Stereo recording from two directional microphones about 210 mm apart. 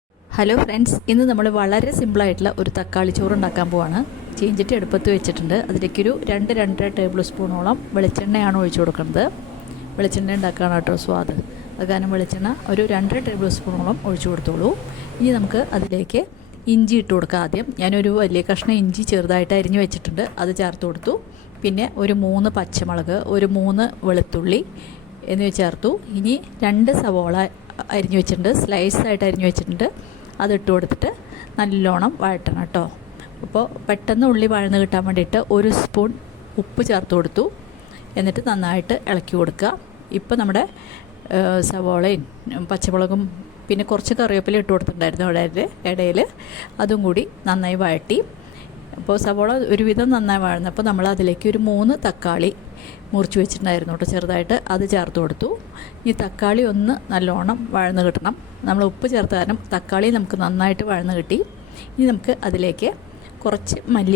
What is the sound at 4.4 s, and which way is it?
Speech, 50° left (ahead or behind).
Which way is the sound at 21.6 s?
45° left (ahead or behind).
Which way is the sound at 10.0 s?
50° left (ahead or behind).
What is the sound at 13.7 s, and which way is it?
Speech, 35° left (ahead or behind).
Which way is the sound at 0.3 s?
50° left (ahead or behind).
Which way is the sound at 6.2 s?
50° left (ahead or behind).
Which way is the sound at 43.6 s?
45° left (ahead or behind).